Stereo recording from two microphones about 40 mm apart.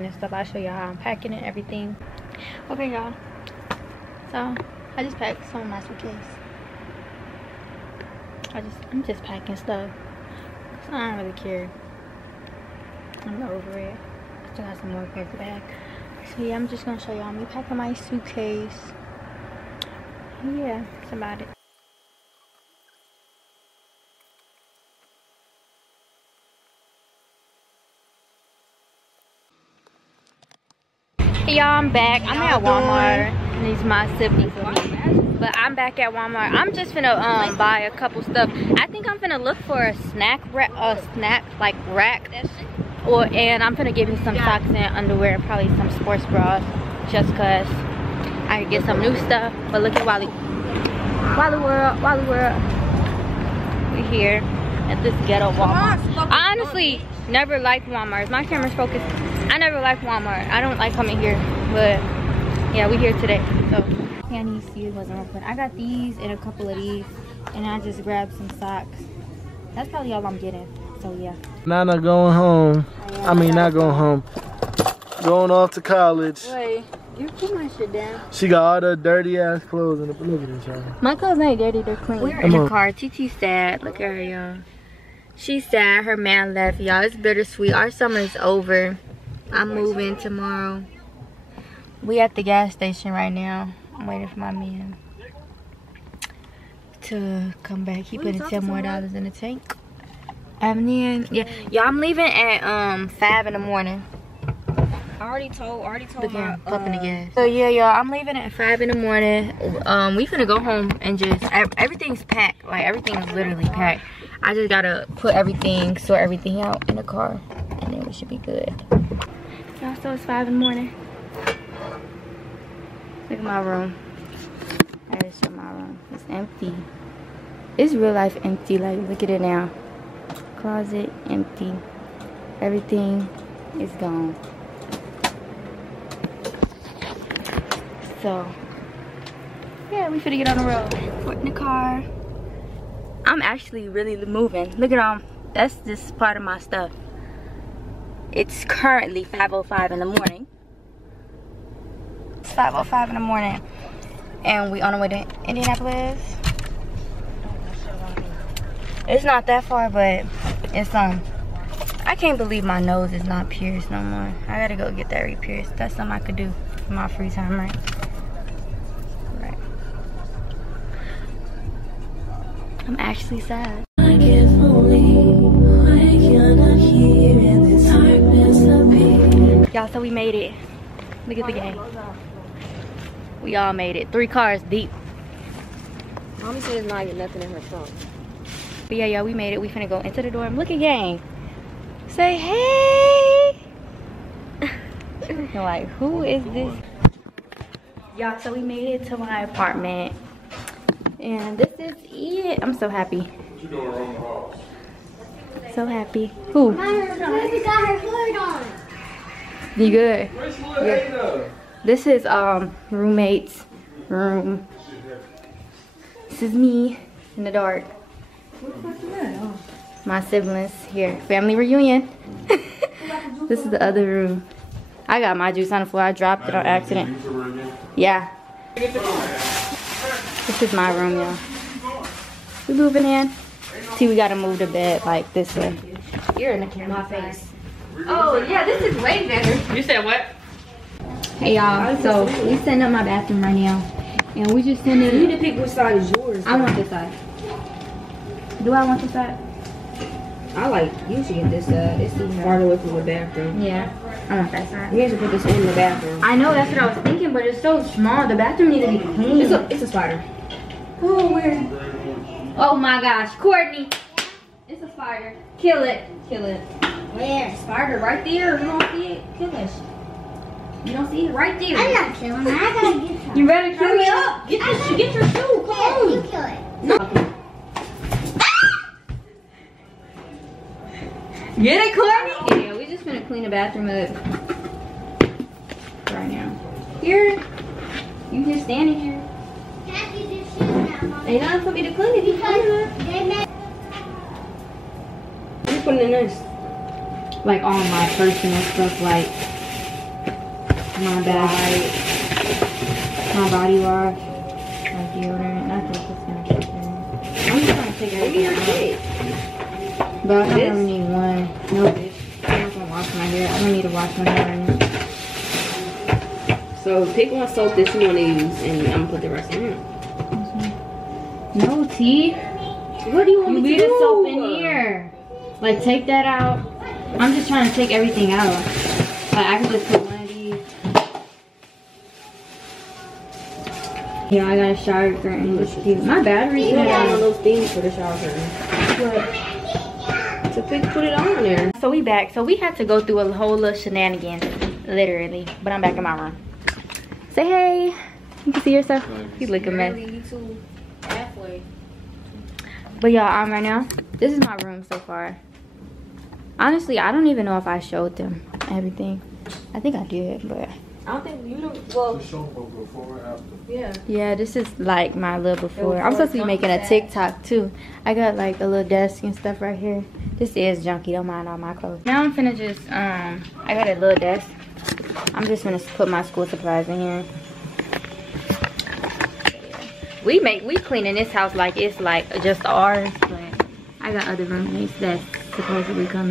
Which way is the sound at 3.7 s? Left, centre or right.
Left.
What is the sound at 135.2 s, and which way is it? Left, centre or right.
Vehicle, centre.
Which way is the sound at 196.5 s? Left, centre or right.
Centre.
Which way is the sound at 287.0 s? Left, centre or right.
Centre.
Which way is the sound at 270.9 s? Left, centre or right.
Centre.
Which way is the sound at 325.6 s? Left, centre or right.
Centre.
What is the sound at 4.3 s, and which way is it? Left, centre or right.
Speech, centre.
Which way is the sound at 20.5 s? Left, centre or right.
Centre.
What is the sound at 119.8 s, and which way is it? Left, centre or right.
Speech, centre.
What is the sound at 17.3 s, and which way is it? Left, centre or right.
A woman's voice, centre.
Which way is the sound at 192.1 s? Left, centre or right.
Right.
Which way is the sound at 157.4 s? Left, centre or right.
Centre.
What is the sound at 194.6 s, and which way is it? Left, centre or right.
A woman's voice, centre.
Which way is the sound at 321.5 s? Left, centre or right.
Centre.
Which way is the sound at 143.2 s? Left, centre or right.
Centre.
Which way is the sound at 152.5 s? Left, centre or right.
Centre.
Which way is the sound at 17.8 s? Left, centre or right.
Centre.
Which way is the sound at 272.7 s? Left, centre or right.
Centre.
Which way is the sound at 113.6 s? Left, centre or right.
Centre.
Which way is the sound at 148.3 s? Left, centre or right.
Centre.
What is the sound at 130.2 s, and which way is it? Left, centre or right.
Speech, centre.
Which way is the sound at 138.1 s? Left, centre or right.
Centre.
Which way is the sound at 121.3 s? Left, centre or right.
Centre.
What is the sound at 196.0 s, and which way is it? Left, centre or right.
Speech, right.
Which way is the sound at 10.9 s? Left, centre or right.
Centre.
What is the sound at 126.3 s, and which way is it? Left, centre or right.
Speech, centre.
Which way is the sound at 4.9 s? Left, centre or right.
Centre.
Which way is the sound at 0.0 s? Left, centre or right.
Centre.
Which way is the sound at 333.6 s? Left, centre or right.
Centre.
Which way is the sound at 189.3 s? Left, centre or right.
Centre.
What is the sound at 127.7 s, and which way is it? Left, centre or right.
Speech, centre.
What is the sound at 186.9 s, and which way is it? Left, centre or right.
A woman's voice, centre.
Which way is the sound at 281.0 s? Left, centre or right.
Centre.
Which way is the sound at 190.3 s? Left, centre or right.
Right.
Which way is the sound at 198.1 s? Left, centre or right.
Centre.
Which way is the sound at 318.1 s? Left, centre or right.
Centre.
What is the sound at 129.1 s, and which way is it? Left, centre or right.
A woman's voice, centre.